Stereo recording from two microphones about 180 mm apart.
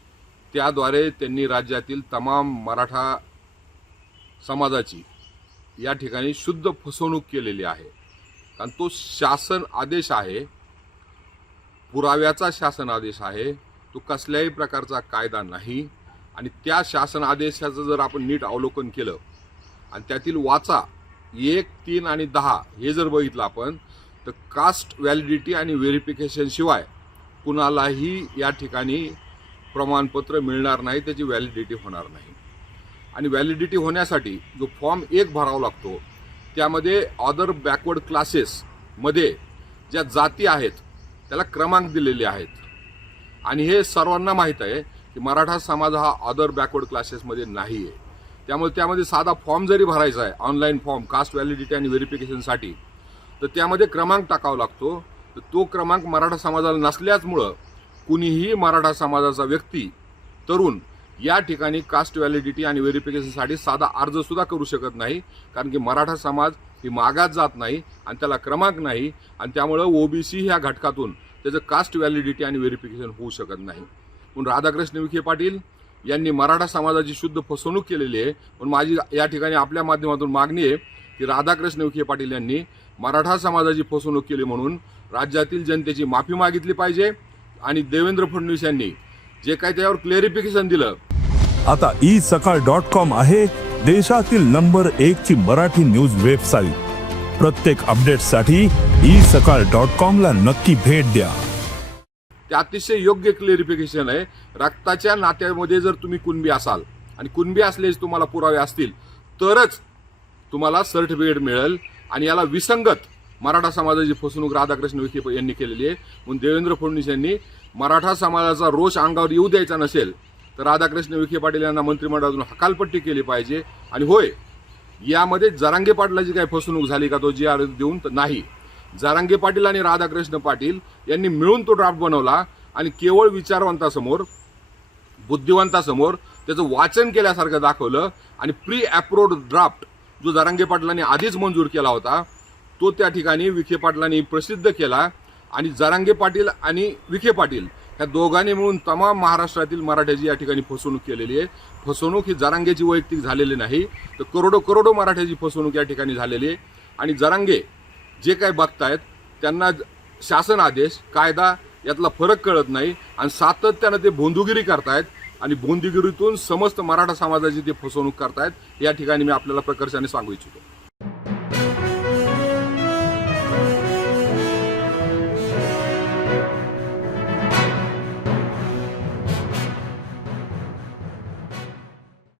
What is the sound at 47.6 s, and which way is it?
A man's voice, 25° right (ahead or behind).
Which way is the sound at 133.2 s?
25° right (ahead or behind).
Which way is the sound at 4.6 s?
25° right (ahead or behind).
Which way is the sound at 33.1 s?
25° right (ahead or behind).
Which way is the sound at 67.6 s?
25° right (ahead or behind).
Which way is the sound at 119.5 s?
25° right (ahead or behind).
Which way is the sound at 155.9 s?
25° right (ahead or behind).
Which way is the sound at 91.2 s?
Centre (ahead or behind).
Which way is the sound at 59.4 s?
25° right (ahead or behind).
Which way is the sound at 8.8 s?
25° right (ahead or behind).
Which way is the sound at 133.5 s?
Centre (ahead or behind).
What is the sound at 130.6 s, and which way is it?
A man's voice, 25° right (ahead or behind).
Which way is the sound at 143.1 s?
25° right (ahead or behind).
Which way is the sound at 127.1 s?
Centre (ahead or behind).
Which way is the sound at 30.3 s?
25° right (ahead or behind).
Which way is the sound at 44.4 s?
25° right (ahead or behind).